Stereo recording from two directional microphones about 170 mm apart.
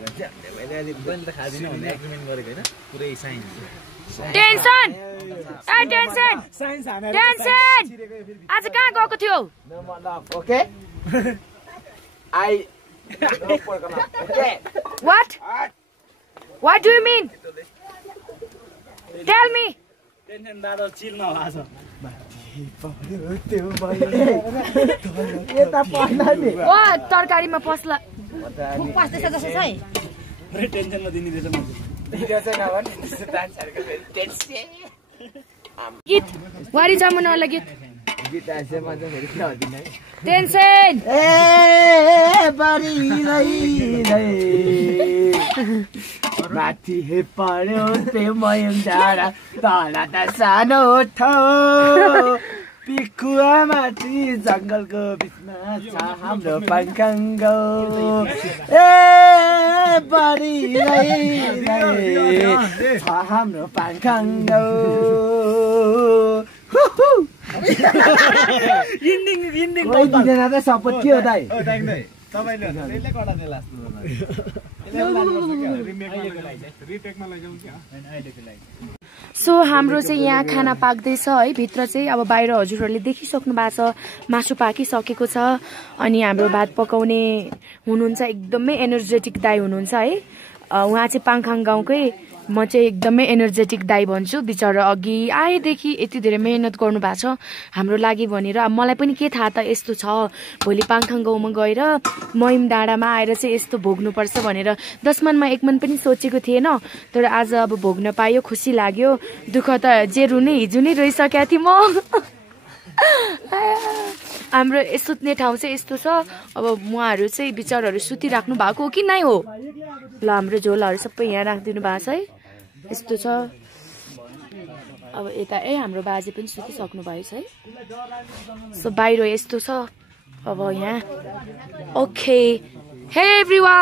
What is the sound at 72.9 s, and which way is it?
Speech, 45° left (ahead or behind).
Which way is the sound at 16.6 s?
15° right (ahead or behind).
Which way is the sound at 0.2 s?
85° left.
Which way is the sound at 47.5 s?
15° left (ahead or behind).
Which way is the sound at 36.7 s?
50° right (ahead or behind).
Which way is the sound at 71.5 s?
90° left.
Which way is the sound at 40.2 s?
55° right (ahead or behind).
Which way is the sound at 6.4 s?
30° left (ahead or behind).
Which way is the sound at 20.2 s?
70° left (ahead or behind).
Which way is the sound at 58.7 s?
10° left (ahead or behind).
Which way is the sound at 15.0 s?
15° right (ahead or behind).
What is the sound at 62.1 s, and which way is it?
Speech, 90° left.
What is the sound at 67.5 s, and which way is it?
Speech, 90° left.